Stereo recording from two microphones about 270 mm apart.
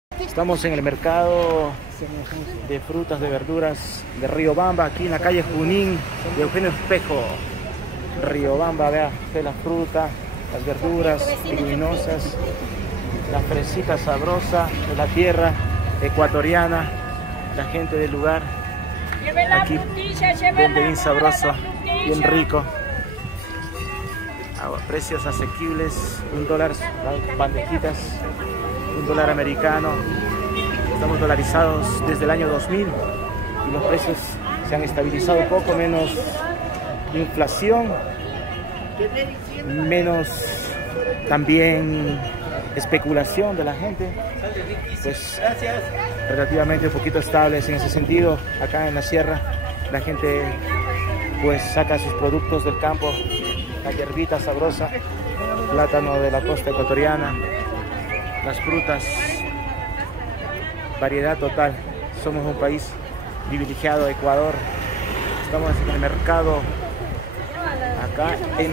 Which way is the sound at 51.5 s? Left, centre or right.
Centre.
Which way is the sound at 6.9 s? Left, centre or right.
Centre.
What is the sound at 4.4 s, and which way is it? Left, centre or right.
Speech, centre.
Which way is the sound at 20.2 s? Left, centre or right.
Left.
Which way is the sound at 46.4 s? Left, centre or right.
Centre.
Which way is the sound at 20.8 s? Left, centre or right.
Centre.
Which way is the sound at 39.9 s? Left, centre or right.
Centre.